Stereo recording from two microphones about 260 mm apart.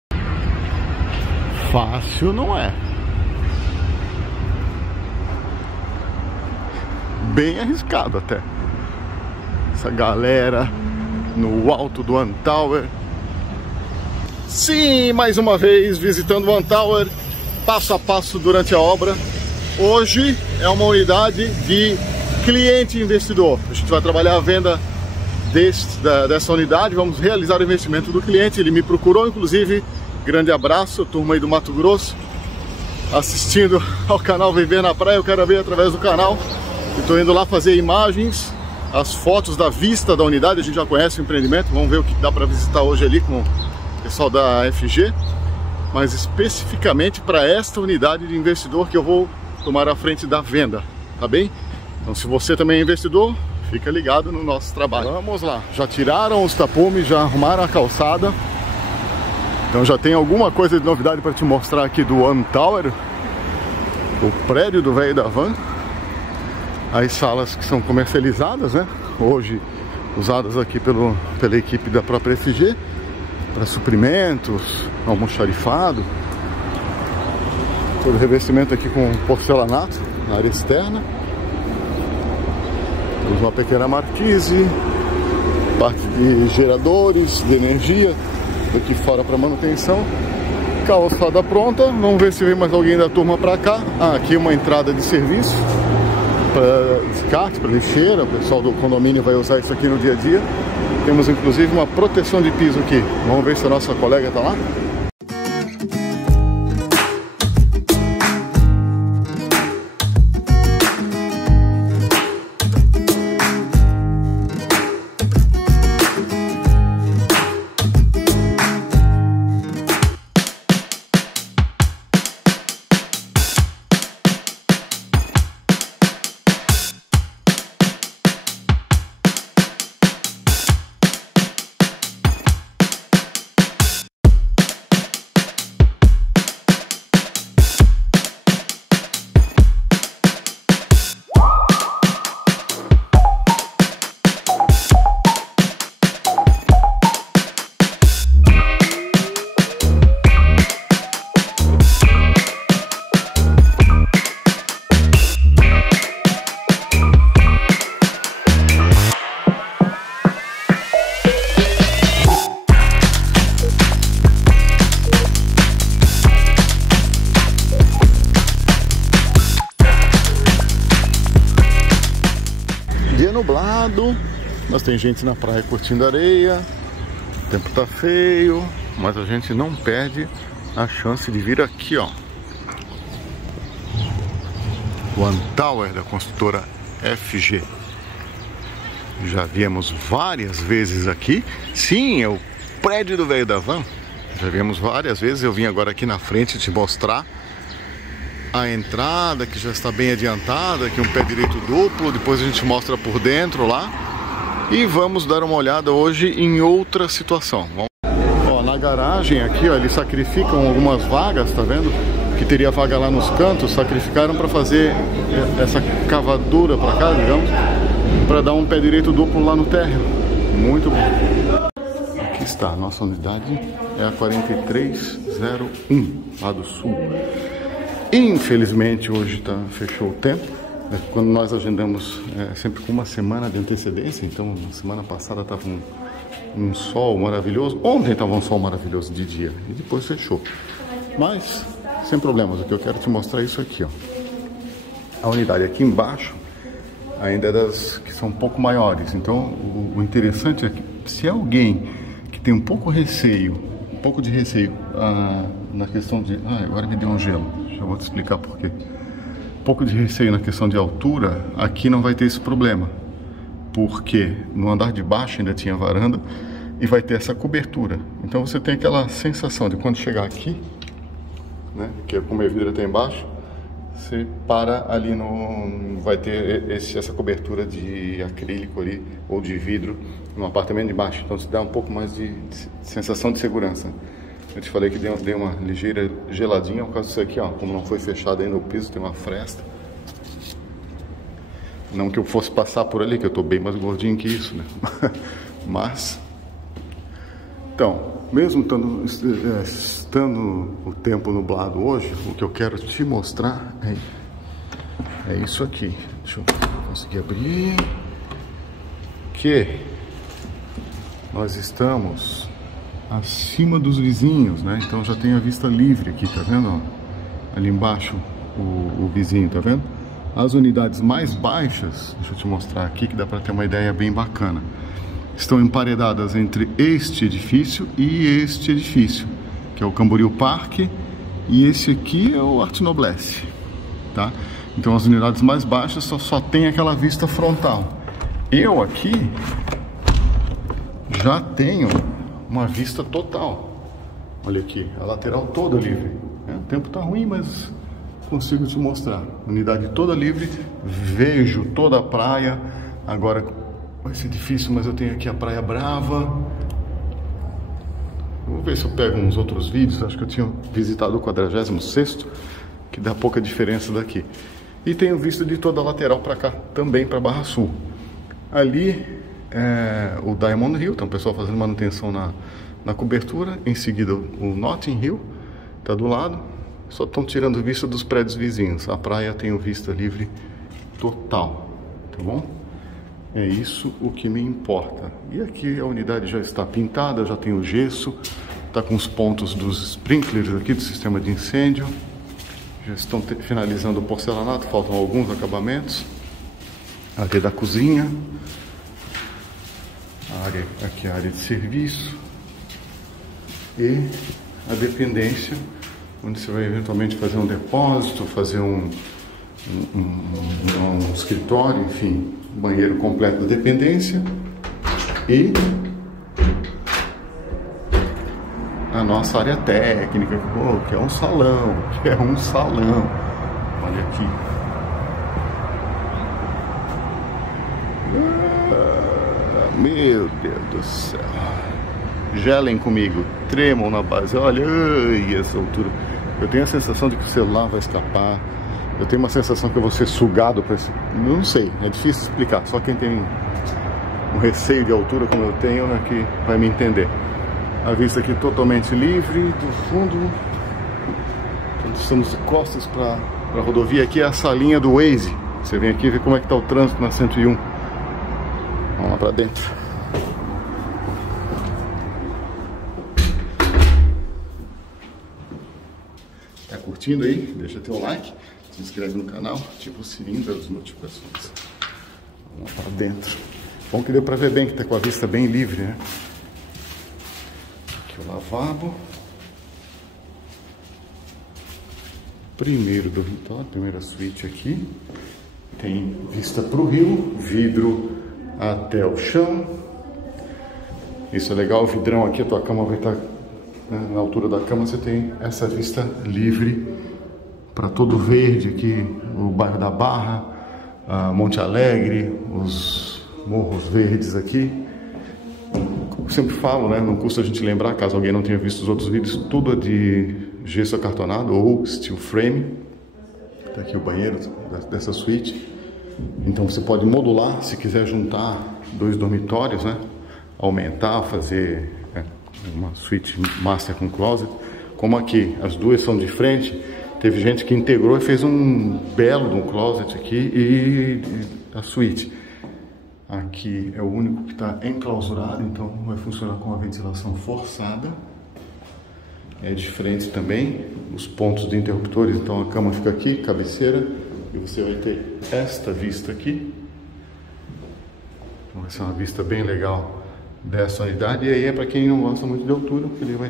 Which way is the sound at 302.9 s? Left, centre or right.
Centre.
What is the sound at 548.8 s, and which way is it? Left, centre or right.
A man's voice, centre.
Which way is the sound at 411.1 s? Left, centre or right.
Centre.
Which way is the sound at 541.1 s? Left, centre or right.
Centre.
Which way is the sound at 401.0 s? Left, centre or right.
Centre.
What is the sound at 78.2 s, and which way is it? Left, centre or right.
Speech, centre.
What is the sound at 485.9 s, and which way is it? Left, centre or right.
A man's voice, centre.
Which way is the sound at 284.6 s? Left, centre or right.
Centre.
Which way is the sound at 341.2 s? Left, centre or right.
Centre.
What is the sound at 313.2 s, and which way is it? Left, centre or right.
Speech, right.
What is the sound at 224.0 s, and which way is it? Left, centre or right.
A man's voice, centre.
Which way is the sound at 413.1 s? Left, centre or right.
Left.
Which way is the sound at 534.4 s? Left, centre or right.
Centre.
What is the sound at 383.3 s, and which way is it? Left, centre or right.
A man's voice, left.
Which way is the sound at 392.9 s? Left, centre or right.
Centre.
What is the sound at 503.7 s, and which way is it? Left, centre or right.
A man's voice, centre.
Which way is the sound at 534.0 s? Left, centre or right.
Left.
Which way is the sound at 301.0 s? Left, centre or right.
Centre.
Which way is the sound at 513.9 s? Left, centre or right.
Centre.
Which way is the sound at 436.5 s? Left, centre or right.
Centre.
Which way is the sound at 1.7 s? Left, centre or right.
Centre.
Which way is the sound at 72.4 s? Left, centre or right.
Centre.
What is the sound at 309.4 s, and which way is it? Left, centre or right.
A man's voice, centre.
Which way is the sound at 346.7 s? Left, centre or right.
Centre.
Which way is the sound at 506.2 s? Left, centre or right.
Centre.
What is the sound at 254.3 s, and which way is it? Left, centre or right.
A man's voice, left.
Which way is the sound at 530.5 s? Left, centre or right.
Centre.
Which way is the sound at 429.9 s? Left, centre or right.
Left.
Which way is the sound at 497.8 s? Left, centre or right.
Centre.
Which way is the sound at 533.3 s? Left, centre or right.
Centre.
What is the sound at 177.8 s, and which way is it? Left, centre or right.
Speech, centre.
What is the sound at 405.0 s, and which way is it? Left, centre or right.
Speech, centre.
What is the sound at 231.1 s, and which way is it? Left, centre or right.
A man's voice, centre.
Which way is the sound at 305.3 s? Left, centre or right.
Centre.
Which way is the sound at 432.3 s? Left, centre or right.
Centre.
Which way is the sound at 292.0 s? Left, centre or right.
Centre.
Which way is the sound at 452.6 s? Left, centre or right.
Centre.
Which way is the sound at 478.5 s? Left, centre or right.
Centre.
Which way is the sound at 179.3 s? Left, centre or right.
Centre.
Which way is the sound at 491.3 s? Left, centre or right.
Centre.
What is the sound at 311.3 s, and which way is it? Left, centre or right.
A man's voice, centre.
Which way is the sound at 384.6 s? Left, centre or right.
Centre.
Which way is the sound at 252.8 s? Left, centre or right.
Left.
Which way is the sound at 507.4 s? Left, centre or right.
Centre.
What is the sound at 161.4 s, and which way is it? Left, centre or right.
Music, centre.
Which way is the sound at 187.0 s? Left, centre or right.
Centre.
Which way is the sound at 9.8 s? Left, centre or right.
Centre.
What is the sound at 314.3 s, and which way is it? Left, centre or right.
A man's voice, centre.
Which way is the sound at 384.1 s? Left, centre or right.
Centre.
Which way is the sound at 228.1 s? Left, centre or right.
Centre.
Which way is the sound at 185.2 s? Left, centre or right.
Centre.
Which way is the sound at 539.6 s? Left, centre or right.
Left.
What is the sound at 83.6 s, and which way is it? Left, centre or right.
Speech, centre.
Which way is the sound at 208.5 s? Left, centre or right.
Left.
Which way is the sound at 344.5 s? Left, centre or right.
Centre.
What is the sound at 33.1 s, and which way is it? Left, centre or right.
Speech, centre.